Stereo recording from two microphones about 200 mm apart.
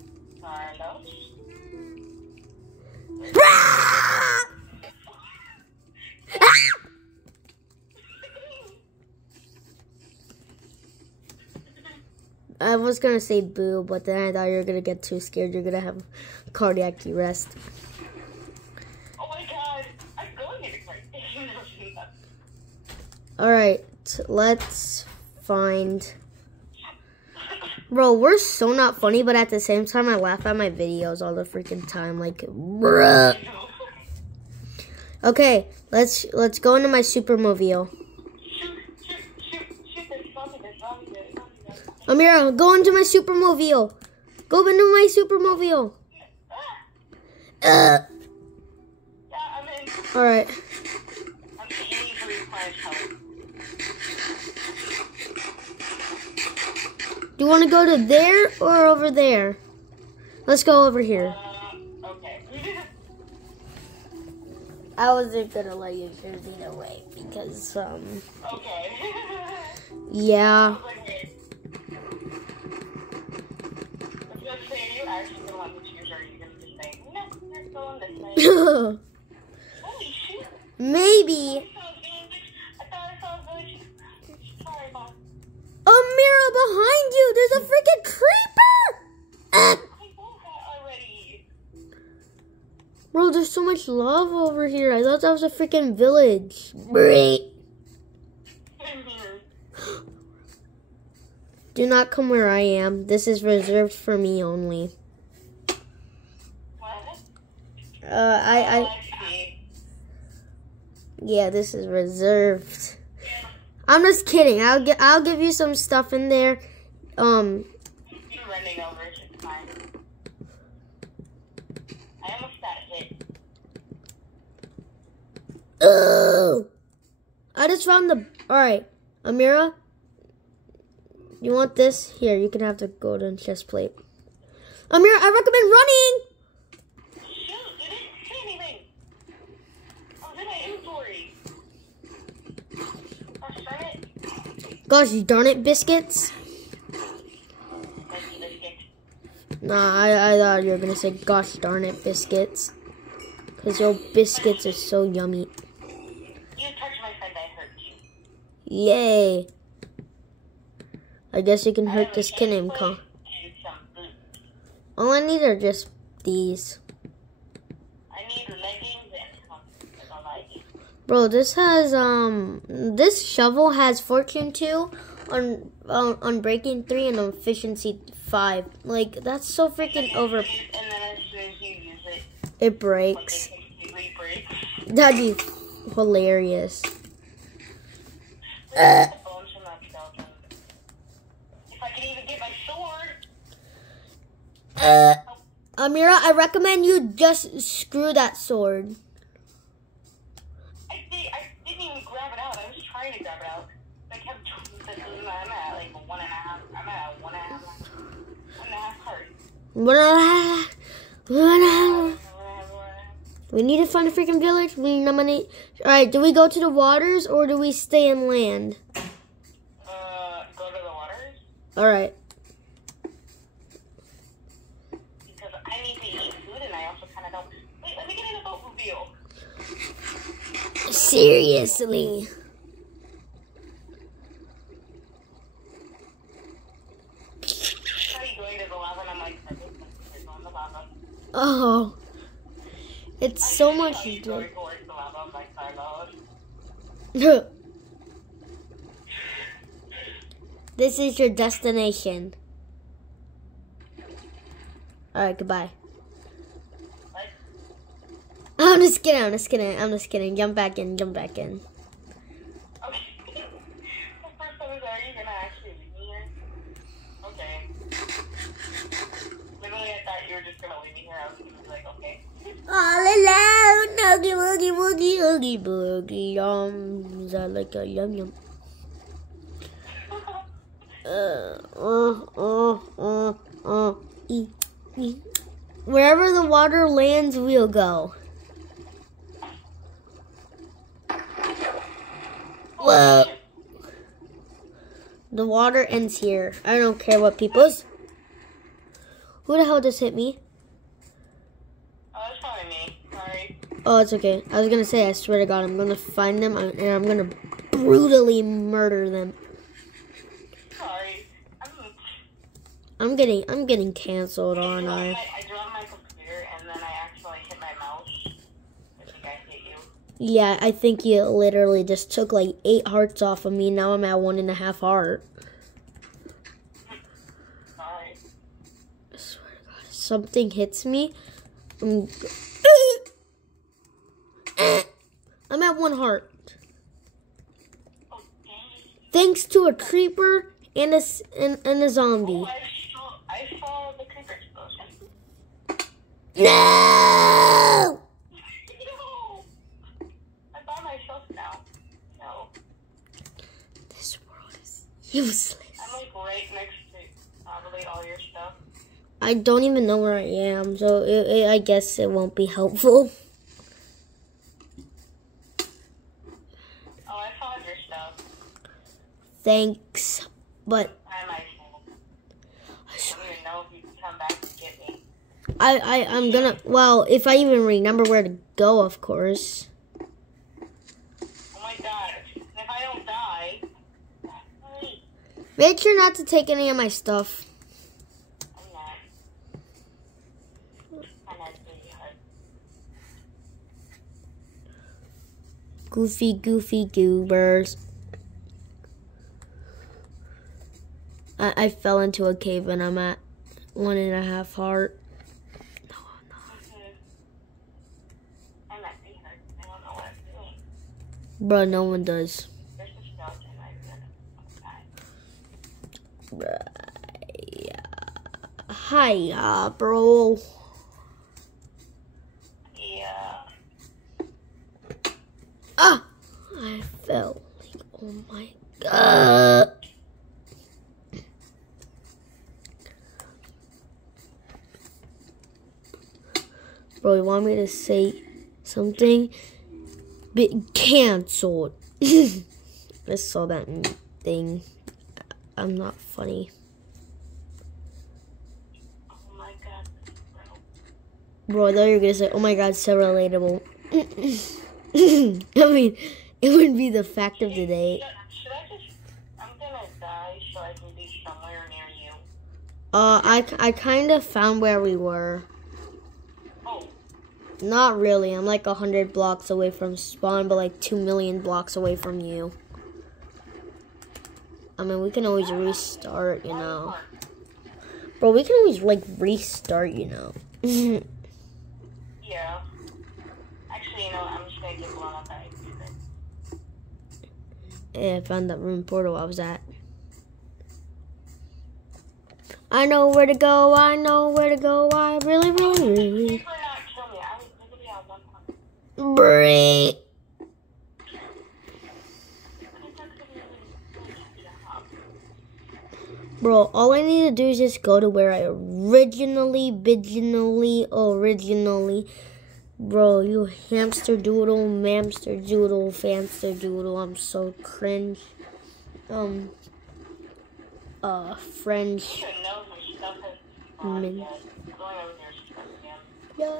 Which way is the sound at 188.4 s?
20° right (ahead or behind).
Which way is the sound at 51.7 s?
40° right (ahead or behind).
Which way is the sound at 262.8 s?
20° right (ahead or behind).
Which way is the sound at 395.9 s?
25° right (ahead or behind).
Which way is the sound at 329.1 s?
25° right (ahead or behind).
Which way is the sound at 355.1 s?
15° right (ahead or behind).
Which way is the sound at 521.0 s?
30° right (ahead or behind).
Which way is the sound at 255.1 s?
30° right (ahead or behind).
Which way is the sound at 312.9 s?
25° right (ahead or behind).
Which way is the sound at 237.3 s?
35° right (ahead or behind).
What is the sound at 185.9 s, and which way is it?
A woman's voice, 20° right (ahead or behind).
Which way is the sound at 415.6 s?
30° right (ahead or behind).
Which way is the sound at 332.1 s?
45° right (ahead or behind).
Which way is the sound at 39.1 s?
20° right (ahead or behind).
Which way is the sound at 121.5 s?
40° right (ahead or behind).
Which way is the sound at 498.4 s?
35° right (ahead or behind).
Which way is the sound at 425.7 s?
20° right (ahead or behind).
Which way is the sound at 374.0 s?
20° right (ahead or behind).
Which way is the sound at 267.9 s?
40° right (ahead or behind).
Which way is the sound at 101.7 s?
20° right (ahead or behind).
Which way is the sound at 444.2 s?
35° right (ahead or behind).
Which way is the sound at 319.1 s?
25° right (ahead or behind).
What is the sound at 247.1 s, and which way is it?
Speech, 25° right (ahead or behind).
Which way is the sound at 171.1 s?
20° right (ahead or behind).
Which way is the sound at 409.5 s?
25° right (ahead or behind).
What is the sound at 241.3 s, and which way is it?
A woman's voice, 20° right (ahead or behind).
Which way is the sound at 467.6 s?
20° right (ahead or behind).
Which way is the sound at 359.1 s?
25° right (ahead or behind).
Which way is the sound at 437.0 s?
35° right (ahead or behind).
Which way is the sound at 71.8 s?
25° right (ahead or behind).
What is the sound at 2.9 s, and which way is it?
Wail, 25° right (ahead or behind).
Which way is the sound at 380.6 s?
50° right (ahead or behind).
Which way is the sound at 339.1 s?
30° right (ahead or behind).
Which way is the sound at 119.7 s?
35° right (ahead or behind).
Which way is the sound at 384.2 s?
20° right (ahead or behind).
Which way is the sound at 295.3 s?
30° right (ahead or behind).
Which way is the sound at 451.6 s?
35° right (ahead or behind).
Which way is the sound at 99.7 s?
25° right (ahead or behind).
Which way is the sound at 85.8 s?
15° right (ahead or behind).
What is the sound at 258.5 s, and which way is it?
A woman's voice, 25° right (ahead or behind).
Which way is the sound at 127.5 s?
25° right (ahead or behind).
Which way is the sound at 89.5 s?
20° right (ahead or behind).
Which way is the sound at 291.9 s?
35° right (ahead or behind).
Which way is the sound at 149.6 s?
20° right (ahead or behind).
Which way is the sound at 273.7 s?
20° right (ahead or behind).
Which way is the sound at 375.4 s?
30° right (ahead or behind).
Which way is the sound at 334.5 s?
30° right (ahead or behind).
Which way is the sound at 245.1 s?
20° right (ahead or behind).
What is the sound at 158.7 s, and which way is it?
Speech, 25° right (ahead or behind).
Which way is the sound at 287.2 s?
30° right (ahead or behind).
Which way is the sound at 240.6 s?
20° right (ahead or behind).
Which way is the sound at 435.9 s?
25° right (ahead or behind).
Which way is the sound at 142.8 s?
20° right (ahead or behind).